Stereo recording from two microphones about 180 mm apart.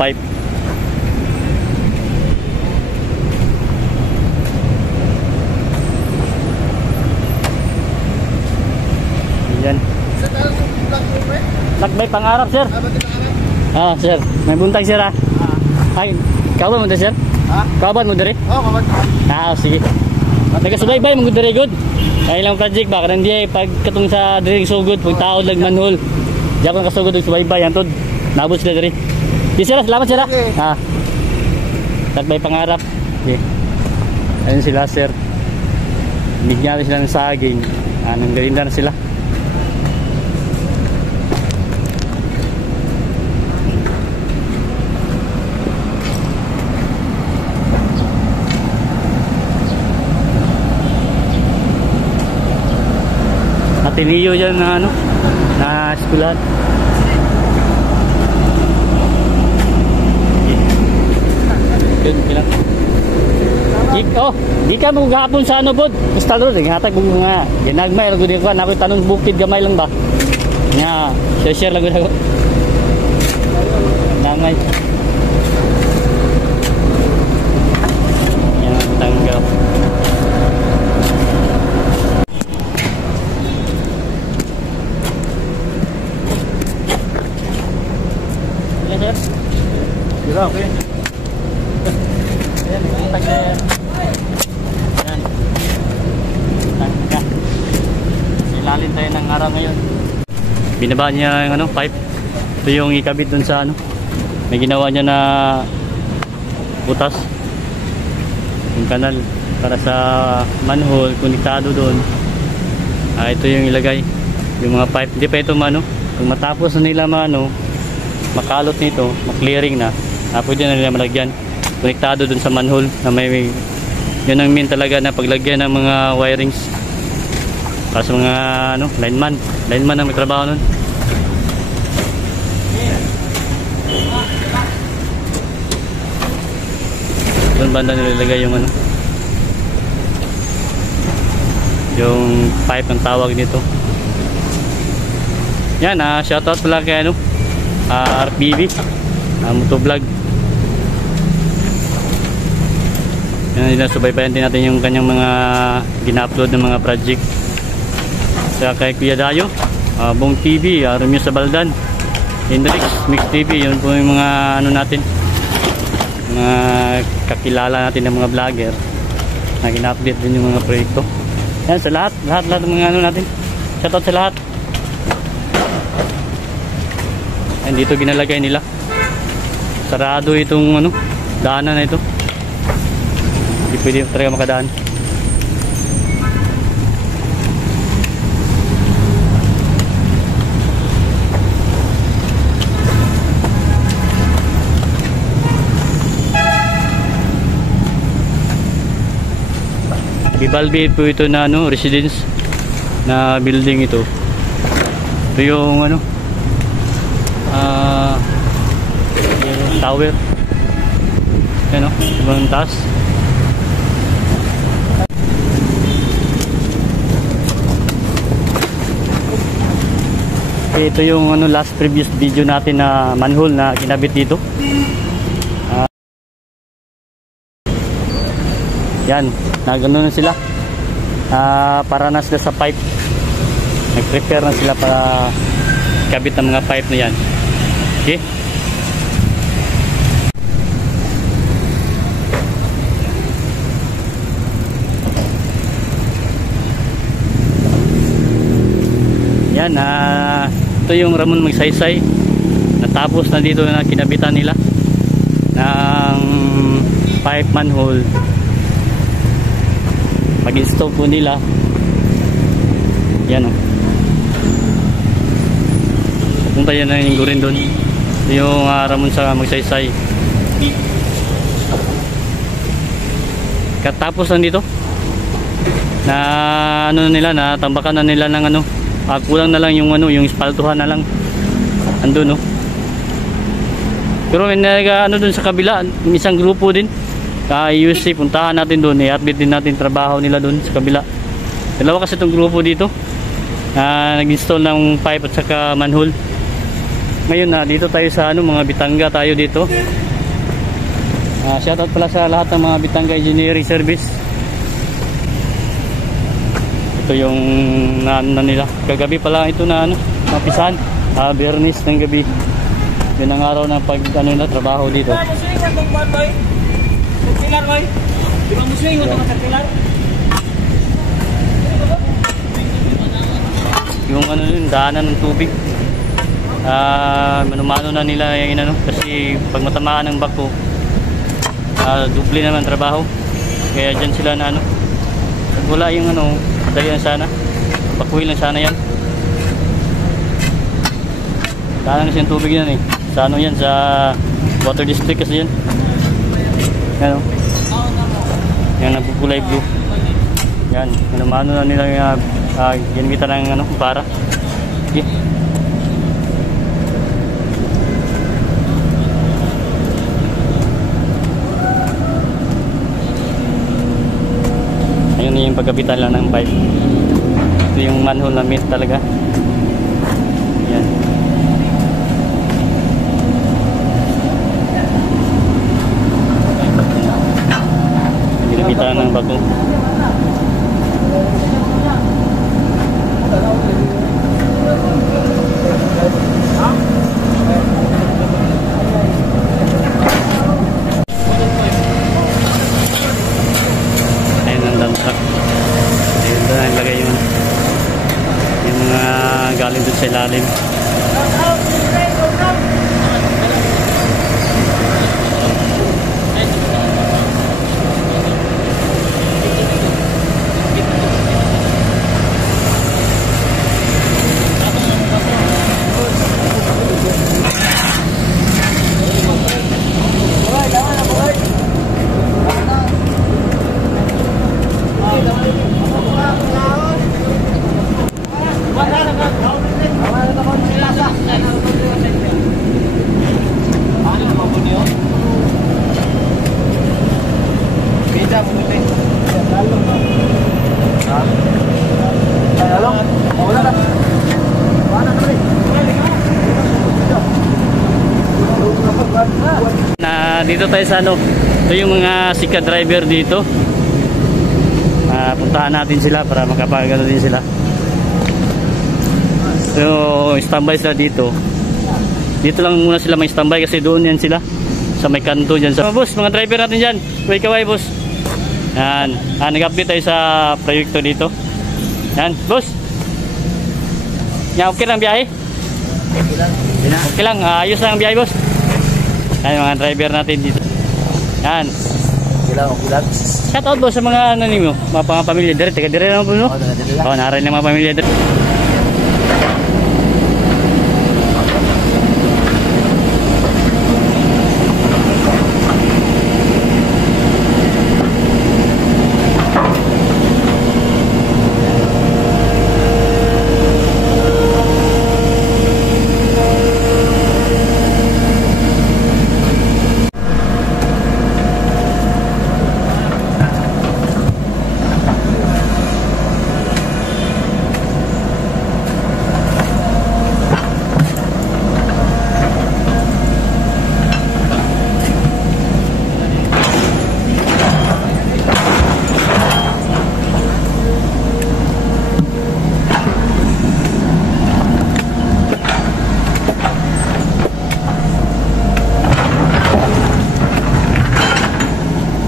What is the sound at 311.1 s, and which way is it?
Speech, 15° right (ahead or behind).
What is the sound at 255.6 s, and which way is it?
Mantra, 10° right (ahead or behind).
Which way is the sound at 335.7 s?
5° left (ahead or behind).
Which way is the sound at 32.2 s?
35° right (ahead or behind).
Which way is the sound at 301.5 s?
20° right (ahead or behind).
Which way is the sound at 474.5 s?
Centre (ahead or behind).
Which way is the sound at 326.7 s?
Centre (ahead or behind).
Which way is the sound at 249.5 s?
15° right (ahead or behind).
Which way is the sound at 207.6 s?
5° right (ahead or behind).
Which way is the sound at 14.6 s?
15° right (ahead or behind).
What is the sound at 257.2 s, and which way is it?
Speech, 10° right (ahead or behind).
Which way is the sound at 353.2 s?
10° right (ahead or behind).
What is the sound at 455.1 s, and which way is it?
Speech, 10° right (ahead or behind).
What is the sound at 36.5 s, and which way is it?
Speech, 20° right (ahead or behind).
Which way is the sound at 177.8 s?
Centre (ahead or behind).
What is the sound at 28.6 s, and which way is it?
Speech, 40° right (ahead or behind).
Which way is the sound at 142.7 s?
Centre (ahead or behind).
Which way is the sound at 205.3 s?
5° right (ahead or behind).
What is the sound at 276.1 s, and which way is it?
Speech, centre (ahead or behind).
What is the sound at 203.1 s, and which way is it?
Speech, 5° right (ahead or behind).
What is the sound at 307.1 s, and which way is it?
Speech, 10° right (ahead or behind).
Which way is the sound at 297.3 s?
15° right (ahead or behind).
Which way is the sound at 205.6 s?
15° right (ahead or behind).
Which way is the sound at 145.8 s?
Centre (ahead or behind).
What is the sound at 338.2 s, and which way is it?
Speech, centre (ahead or behind).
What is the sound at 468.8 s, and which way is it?
A man's voice, centre (ahead or behind).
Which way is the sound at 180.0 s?
10° right (ahead or behind).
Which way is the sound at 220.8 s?
15° right (ahead or behind).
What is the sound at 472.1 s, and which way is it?
Speech, centre (ahead or behind).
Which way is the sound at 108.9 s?
10° right (ahead or behind).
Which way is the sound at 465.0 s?
Centre (ahead or behind).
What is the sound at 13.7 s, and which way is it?
Speech, 30° right (ahead or behind).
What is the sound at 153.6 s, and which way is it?
Speech, 5° right (ahead or behind).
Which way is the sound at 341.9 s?
Centre (ahead or behind).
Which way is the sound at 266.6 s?
5° left (ahead or behind).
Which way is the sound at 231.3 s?
15° right (ahead or behind).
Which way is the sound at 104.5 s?
Centre (ahead or behind).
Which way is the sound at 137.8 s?
Centre (ahead or behind).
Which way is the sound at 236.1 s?
Centre (ahead or behind).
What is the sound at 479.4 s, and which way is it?
Speech, centre (ahead or behind).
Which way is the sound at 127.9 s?
5° right (ahead or behind).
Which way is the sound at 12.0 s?
15° right (ahead or behind).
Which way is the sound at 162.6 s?
10° right (ahead or behind).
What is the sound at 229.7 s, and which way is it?
Speech, 20° right (ahead or behind).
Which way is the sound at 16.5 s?
20° right (ahead or behind).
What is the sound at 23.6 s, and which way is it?
Speech, 35° right (ahead or behind).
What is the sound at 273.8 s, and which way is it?
Speech, centre (ahead or behind).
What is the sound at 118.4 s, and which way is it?
Speech, 10° right (ahead or behind).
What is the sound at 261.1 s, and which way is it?
Speech, 30° right (ahead or behind).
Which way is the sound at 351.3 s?
15° right (ahead or behind).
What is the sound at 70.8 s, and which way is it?
Vehicle, 25° right (ahead or behind).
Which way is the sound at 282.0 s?
Centre (ahead or behind).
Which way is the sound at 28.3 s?
25° right (ahead or behind).